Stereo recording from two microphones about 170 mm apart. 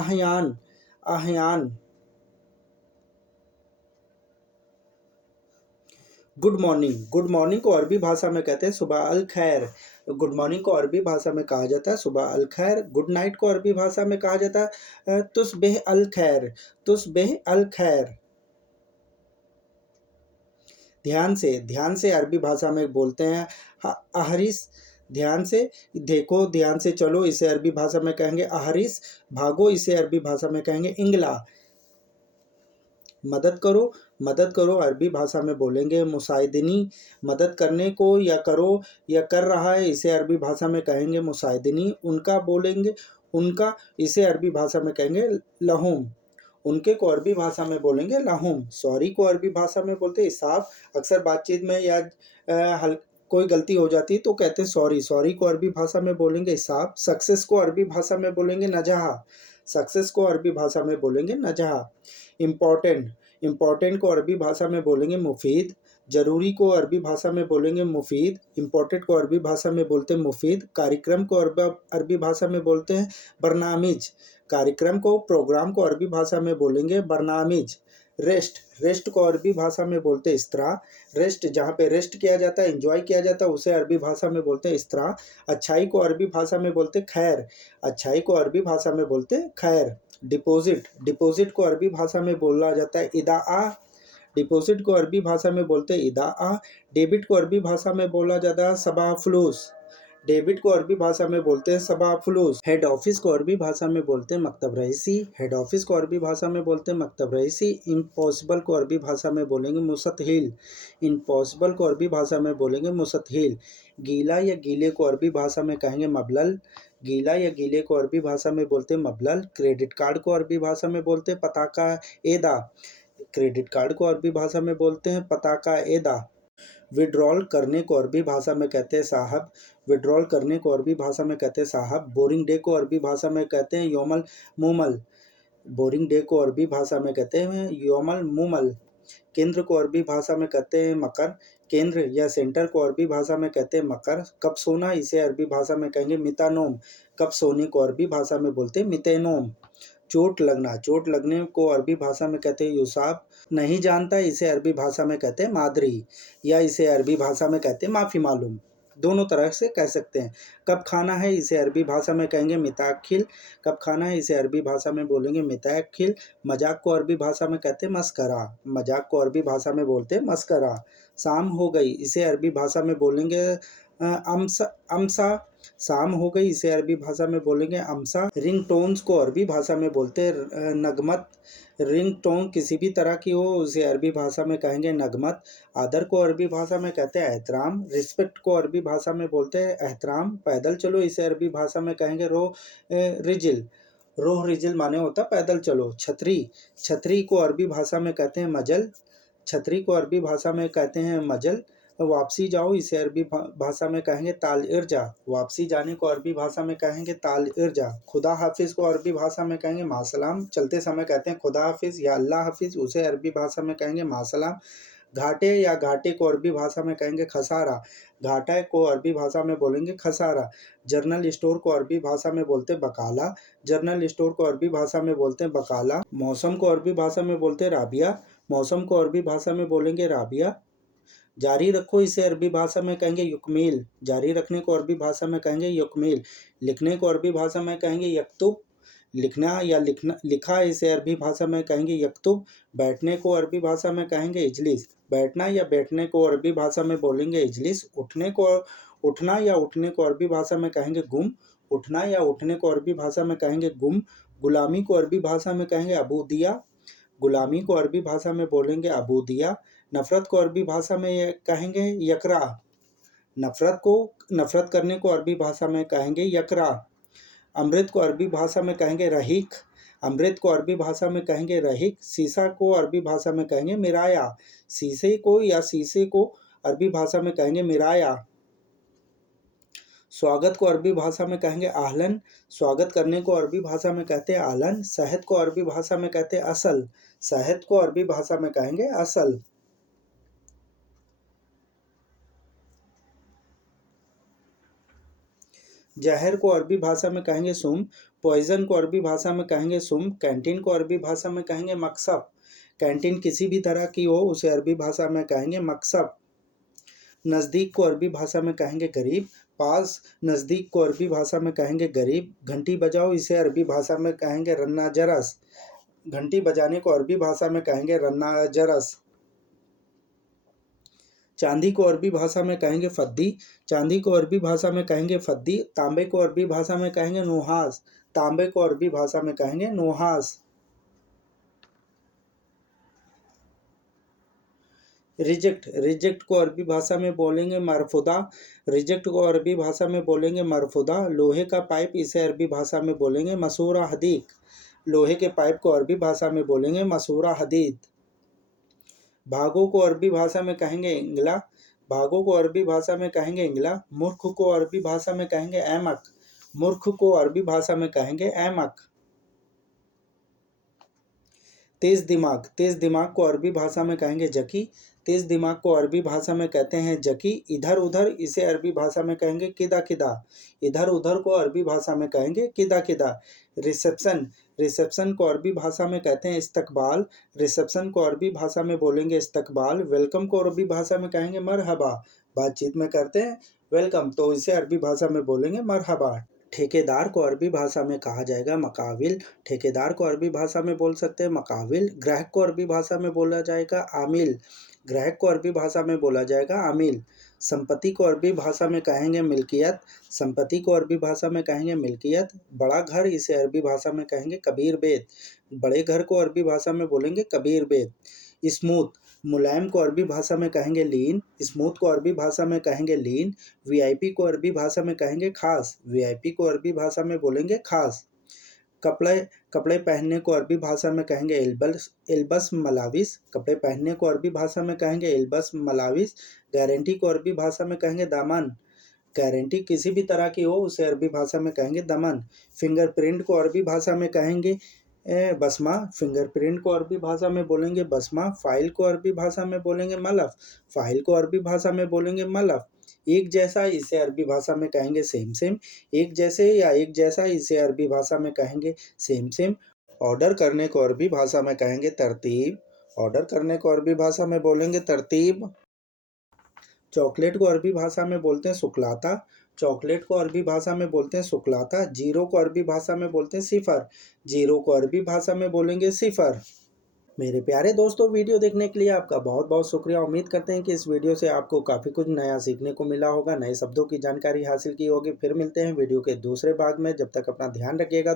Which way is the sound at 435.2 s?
60° left (ahead or behind).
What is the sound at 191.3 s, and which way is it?
Speech, 35° left (ahead or behind).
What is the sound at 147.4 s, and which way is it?
Speech, 30° left (ahead or behind).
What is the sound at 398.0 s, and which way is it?
Speech, 60° left (ahead or behind).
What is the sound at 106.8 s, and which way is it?
Speech, 30° left (ahead or behind).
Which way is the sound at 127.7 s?
35° left (ahead or behind).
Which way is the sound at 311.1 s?
35° left (ahead or behind).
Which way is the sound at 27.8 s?
25° left (ahead or behind).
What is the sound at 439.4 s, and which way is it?
Speech, 50° left (ahead or behind).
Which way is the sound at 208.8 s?
55° left (ahead or behind).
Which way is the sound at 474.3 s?
55° left (ahead or behind).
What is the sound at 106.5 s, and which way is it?
Speech, 45° left (ahead or behind).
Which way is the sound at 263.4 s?
35° left (ahead or behind).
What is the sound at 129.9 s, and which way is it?
Speech, 55° left (ahead or behind).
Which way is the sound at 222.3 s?
55° left (ahead or behind).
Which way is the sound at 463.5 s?
60° left (ahead or behind).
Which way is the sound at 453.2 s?
35° left (ahead or behind).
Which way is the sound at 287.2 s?
35° left (ahead or behind).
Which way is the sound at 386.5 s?
35° left (ahead or behind).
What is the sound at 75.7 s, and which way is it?
Speech, 25° left (ahead or behind).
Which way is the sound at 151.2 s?
45° left (ahead or behind).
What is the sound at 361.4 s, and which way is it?
Speech, 35° left (ahead or behind).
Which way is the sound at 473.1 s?
50° left (ahead or behind).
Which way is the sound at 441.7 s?
50° left (ahead or behind).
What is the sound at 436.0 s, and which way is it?
Speech, 30° left (ahead or behind).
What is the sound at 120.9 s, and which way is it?
Speech, 55° left (ahead or behind).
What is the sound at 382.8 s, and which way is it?
Speech, 35° left (ahead or behind).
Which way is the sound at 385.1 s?
55° left (ahead or behind).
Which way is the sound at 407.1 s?
35° left (ahead or behind).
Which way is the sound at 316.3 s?
35° left (ahead or behind).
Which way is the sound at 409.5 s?
30° left (ahead or behind).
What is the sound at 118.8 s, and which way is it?
Speech, 30° left (ahead or behind).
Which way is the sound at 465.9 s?
35° left (ahead or behind).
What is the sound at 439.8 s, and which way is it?
Speech, 35° left (ahead or behind).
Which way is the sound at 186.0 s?
50° left (ahead or behind).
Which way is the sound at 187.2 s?
35° left (ahead or behind).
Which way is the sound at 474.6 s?
30° left (ahead or behind).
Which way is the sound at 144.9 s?
35° left (ahead or behind).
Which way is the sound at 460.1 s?
55° left (ahead or behind).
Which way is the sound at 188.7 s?
30° left (ahead or behind).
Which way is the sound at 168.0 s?
30° left (ahead or behind).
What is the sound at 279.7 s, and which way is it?
Speech, 30° left (ahead or behind).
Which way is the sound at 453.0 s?
55° left (ahead or behind).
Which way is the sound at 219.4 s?
55° left (ahead or behind).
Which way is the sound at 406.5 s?
45° left (ahead or behind).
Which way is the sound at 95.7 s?
30° left (ahead or behind).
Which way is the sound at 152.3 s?
30° left (ahead or behind).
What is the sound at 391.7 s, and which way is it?
Speech, 35° left (ahead or behind).